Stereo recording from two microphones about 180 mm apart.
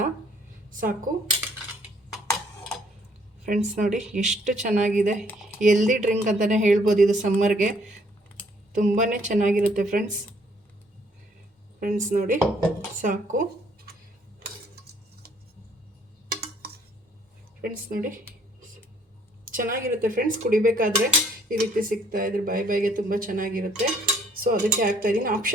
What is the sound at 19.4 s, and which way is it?
Speech, 50° right (ahead or behind).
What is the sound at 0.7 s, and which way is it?
A woman's voice, 50° right (ahead or behind).